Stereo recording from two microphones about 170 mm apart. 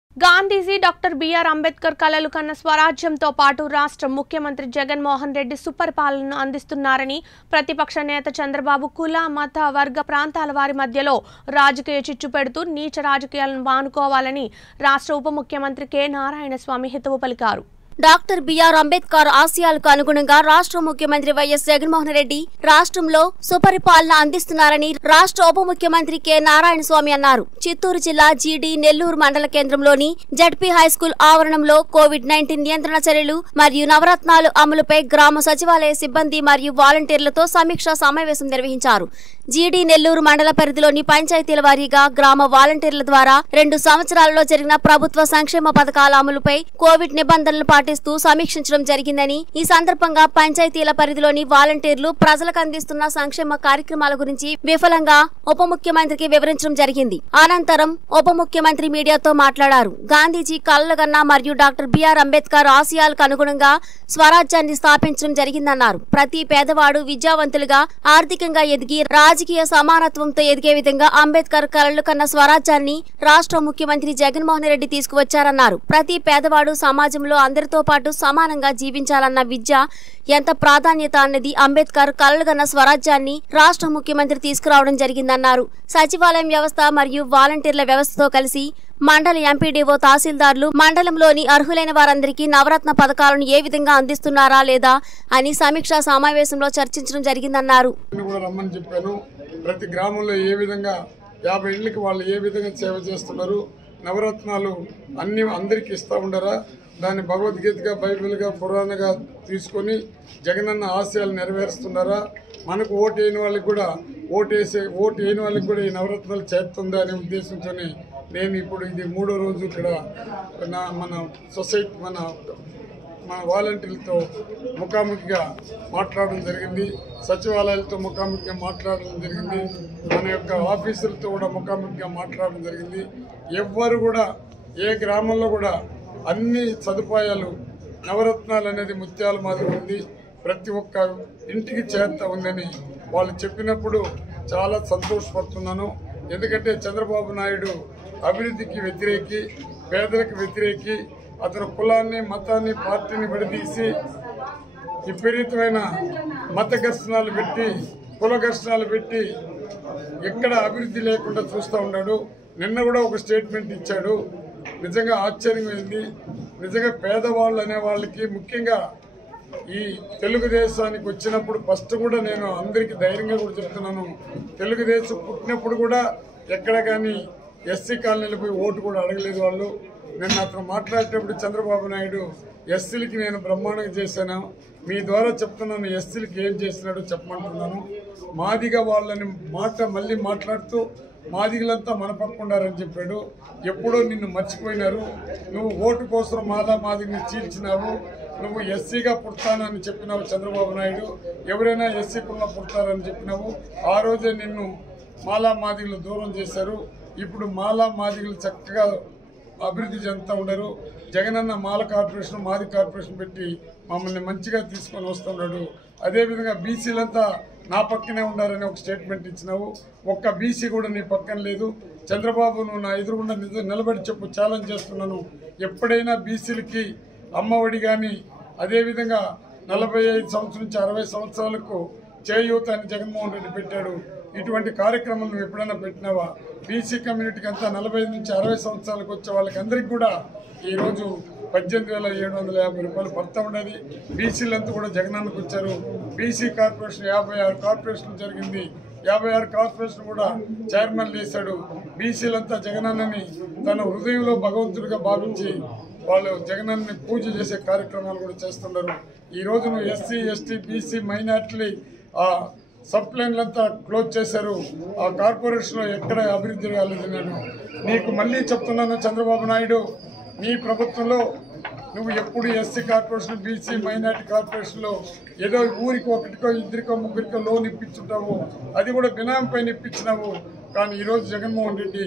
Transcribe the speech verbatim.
Gandhiji doctor BR Ambedkar కలలు కన్న స్వరాజ్యంతో పాటు రాష్ట్ర ముఖ్యమంత్రి జగన్మోహన్ రెడ్డి సుపరిపాలనను అందిస్తున్నారని ప్రతిపక్ష నేత చంద్రబాబు కుల మత వర్గ ప్రాంతాల వారి మధ్యలో రాజకీయ చిచ్చు పెడుతూ నీచ రాజకీయాలను మానుకోవాలని రాష్ట్ర ఉప ముఖ్యమంత్రి కె నారాయణస్వామి హితవు పలికారు. డాక్టర్ బిఆర్ అంబేద్కర్ ఆశయాలకు అనుగుణంగా రాష్ట్ర ముఖ్యమంత్రి వైఎస్ జగన్మోహన్ రెడ్డి రాష్ట్రంలో సుపరిపాలన అందిస్తున్నారని రాష్ట్ర ఉప ముఖ్యమంత్రి కె నారాయణస్వామి అన్నారు. చిత్తూరు జిల్లా జీడీ నెల్లూరు మండల కేంద్రంలోని జడ్పీ హైస్కూల్ ఆవరణంలో కోవిడ్ నైన్టీన్ నియంత్రణ చర్యలు మరియు నవరత్నాలు అమలుపై గ్రామ సచివాలయ సిబ్బంది మరియు వాలంటీర్లతో సమీక్షా సమావేశం నిర్వహించారు. జీడీ నెల్లూరు మండల పరిధిలోని పంచాయతీల వారీగా గ్రామ వాలంటీర్ల ద్వారా రెండు సంవత్సరాలలో జరిగిన ప్రభుత్వ సంక్షేమ పథకాల అమలుపై కోవిడ్ నిబంధనలు పాటిస్తూ సమీక్షించడం జరిగిందని, ఈ సందర్భంగా పంచాయతీల పరిధిలోని వాలంటీర్లు ప్రజలకు అందిస్తున్న సంక్షేమ కార్యక్రమాల గురించి విఫలంగా ఉప ముఖ్యమంత్రికి వివరించడం జరిగింది. అనంతరం ఉప ముఖ్యమంత్రి మీడియాతో మాట్లాడారు. గాంధీజీ కలలుగన్న మరియు డాక్టర్ బిఆర్ అంబేద్కర్ ఆశయాలకు అనుగుణంగా స్వరాజ్యాన్ని స్థాపించడం జరిగిందన్నారు. ప్రతి పేదవాడు విద్యావంతులుగా ఆర్థికంగా ఎదిగి రాజకీయ సమానత్వంతో ఎదిగే విధంగా అంబేద్కర్ కలలు కన్న స్వరాజ్యాన్ని రాష్ట్ర ముఖ్యమంత్రి జగన్మోహన్ రెడ్డి తీసుకువచ్చారన్నారు. ప్రతి పేదవాడు సమాజంలో అందరితో పాటు సమానంగా జీవించాలన్న విద్య ఎంత ప్రాధాన్యత అన్నది అంబేద్కర్ కలలుగన్న స్వరాజ్యాన్ని రాష్ట్ర ముఖ్యమంత్రి తీసుకురావడం జరిగిందన్నారు. సచివాలయం వ్యవస్థ మరియు వాలంటీర్ల వ్యవస్థతో కలిసి మండల ఎంపీడీఓ తహసీల్దార్లు మండలంలోని అర్హులైన వారందరికీ నవరత్న పథకాలను ఏ విధంగా అందిస్తున్నారా లేదా అని సమీక్షా సమావేశంలో చర్చించడం జరిగిందన్నారు. ప్రతి గ్రామంలో ఏ విధంగా యాభై ఇళ్లకి వాళ్ళు ఏ విధంగా సేవ చేస్తున్నారు, నవరత్నాలు అన్ని అందరికి ఇస్తా ఉండరా, దాన్ని భగవద్గీతగా బైబిల్గా పురాణగా తీసుకొని జగనన్న ఆశయాలు నెరవేరుస్తున్నారా, మనకు ఓటు వేయని వాళ్ళకి కూడా ఓటు వేసే ఓటు వేయని వాళ్ళకి కూడా ఈ నవరత్నాలు చేస్తుందా అనే ఉద్దేశంతోనే నేను ఇప్పుడు ఇది మూడో రోజు ఇక్కడ నా మన సొసైటీ మన మన వాలంటీర్లతో ముఖాముఖిగా మాట్లాడడం జరిగింది. సచివాలయాలతో ముఖాముఖిగా మాట్లాడడం జరిగింది. మన యొక్క ఆఫీసులతో కూడా ముఖాముఖిగా మాట్లాడడం జరిగింది. ఎవ్వరు కూడా ఏ గ్రామంలో కూడా అన్ని సదుపాయాలు నవరత్నాలు అనేది ముత్యాల మాదిరి ఉంది, ప్రతి ఒక్క ఇంటికి చేరుతా ఉందని వాళ్ళు చెప్పినప్పుడు చాలా సంతోషపడుతున్నాను. ఎందుకంటే చంద్రబాబు నాయుడు అభివృద్ధికి వ్యతిరేకి, పేదలకు వ్యతిరేకి, అతను కులాన్ని మతాన్ని పార్టీని విడదీసి విపరీతమైన మత ఘర్షణాలు పెట్టి కుల ఘర్షణాలు పెట్టి ఎక్కడ అభివృద్ధి లేకుండా చూస్తూ ఉన్నాడు. నిన్న కూడా ఒక స్టేట్మెంట్ ఇచ్చాడు, నిజంగా ఆశ్చర్యమైంది. నిజంగా పేదవాళ్ళు అనే వాళ్ళకి ముఖ్యంగా ఈ తెలుగుదేశానికి వచ్చినప్పుడు ఫస్ట్ కూడా నేను అందరికీ ధైర్యంగా కూడా చెప్తున్నాను, తెలుగుదేశం పుట్టినప్పుడు కూడా ఎక్కడ కానీ ఎస్సీ కాలనీలు పోయి ఓటు కూడా అడగలేదు వాళ్ళు. నిన్న అతను మాట్లాడేటప్పుడు చంద్రబాబు నాయుడు ఎస్సీలకి నేను బ్రహ్మాండంగా చేశాను, మీ ద్వారా చెప్తున్నాను ఎస్సీలకి ఏం చేసినాడో చెప్పమంటున్నాను. మాదిగా వాళ్ళని మాట మళ్ళీ మాట్లాడుతూ మాదిగలంతా మన పక్కుండారని చెప్పాడు. ఎప్పుడో నిన్ను మర్చిపోయినారు, నువ్వు ఓటు కోసం మాదా మాదిగని చీల్చినావు, నువ్వు ఎస్సీగా పుడతానని చెప్పినావు చంద్రబాబు నాయుడు, ఎవరైనా ఎస్సీ కుల పుడతారని చెప్పినావు. ఆ రోజే నిన్ను మాలా మాదిగలు దూరం చేశారు. ఇప్పుడు మాలా మాదిగలు చక్కగా అభివృద్ధి చెందుతూ ఉండరు. జగనన్న మాల కార్పొరేషన్ మాది కార్పొరేషన్ పెట్టి మమ్మల్ని మంచిగా తీసుకొని వస్తున్నాడు. అదేవిధంగా బీసీలంతా నా పక్కనే ఉండాలని ఒక స్టేట్మెంట్ ఇచ్చినావు, ఒక్క బీసీ కూడా నీ పక్కన లేదు. చంద్రబాబు నువ్వు నా ఎదురుగుండా నిలబడి చెప్పు, ఛాలెంజ్ చేస్తున్నాను, ఎప్పుడైనా బీసీలకి అమ్మఒడి కానీ అదేవిధంగా నలభై ఐదు సంవత్సరం నుంచి అరవై సంవత్సరాలకు చేయూత అని జగన్మోహన్ రెడ్డి పెట్టాడు. ఇటువంటి కార్యక్రమం నువ్వు ఎప్పుడైనా పెట్టినావా? బీసీ కమ్యూనిటీకి అంతా నలభై ఐదు నుంచి అరవై సంవత్సరాలకు వచ్చే వాళ్ళకి అందరికీ కూడా ఈరోజు పద్దెనిమిది వేల ఏడు వందల యాభై రూపాయలు భర్త ఉండేది. బీసీలంతా కూడా జగనన్నకు వచ్చారు. బీసీ కార్పొరేషన్ యాభై ఆరు కార్పొరేషన్ జరిగింది, యాభై ఆరు కార్పొరేషన్ కూడా చైర్మన్ వేశాడు. బీసీలంతా జగనన్నని తన హృదయంలో భగవంతుడిగా భావించి వాళ్ళు జగనన్నని పూజ చేసే కార్యక్రమాలు కూడా చేస్తున్నారు. ఈరోజు నువ్వు ఎస్సీ ఎస్టీ బీసీ మైనార్టీ ఆ సప్లైన్లంతా క్లోజ్ చేశారు. ఆ కార్పొరేషన్లో ఎక్కడ అభివృద్ధి కాలేదు. నేను నీకు మళ్ళీ చెప్తున్నాను చంద్రబాబు నాయుడు, నీ ప్రభుత్వంలో నువ్వు ఎప్పుడు ఎస్సీ కార్పొరేషన్ బీసీ మైనార్టీ కార్పొరేషన్లో ఏదో ఊరికి ఒకటికో ఇద్దరికో ముగ్గురికో లోన్ ఇప్పించుంటావు, అది కూడా బినామీ పైన ఇప్పించినావు. కానీ ఈరోజు జగన్మోహన్ రెడ్డి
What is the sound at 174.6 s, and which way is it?
A man's voice, 5° right (ahead or behind).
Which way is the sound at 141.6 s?
Centre (ahead or behind).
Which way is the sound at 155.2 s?
5° right (ahead or behind).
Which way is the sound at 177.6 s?
5° right (ahead or behind).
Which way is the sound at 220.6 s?
Centre (ahead or behind).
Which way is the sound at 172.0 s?
10° right (ahead or behind).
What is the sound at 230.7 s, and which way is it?
A man's voice, centre (ahead or behind).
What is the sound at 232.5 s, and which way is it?
A man's voice, centre (ahead or behind).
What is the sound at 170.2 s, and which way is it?
A man's voice, 5° right (ahead or behind).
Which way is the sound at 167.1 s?
5° right (ahead or behind).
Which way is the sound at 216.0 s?
Centre (ahead or behind).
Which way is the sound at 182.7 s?
5° right (ahead or behind).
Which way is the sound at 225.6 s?
Centre (ahead or behind).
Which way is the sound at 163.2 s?
5° right (ahead or behind).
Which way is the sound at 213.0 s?
Centre (ahead or behind).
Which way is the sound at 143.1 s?
20° left (ahead or behind).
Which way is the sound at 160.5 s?
5° right (ahead or behind).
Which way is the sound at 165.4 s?
10° right (ahead or behind).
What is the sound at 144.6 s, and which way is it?
A man's voice, centre (ahead or behind).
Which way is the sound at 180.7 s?
Centre (ahead or behind).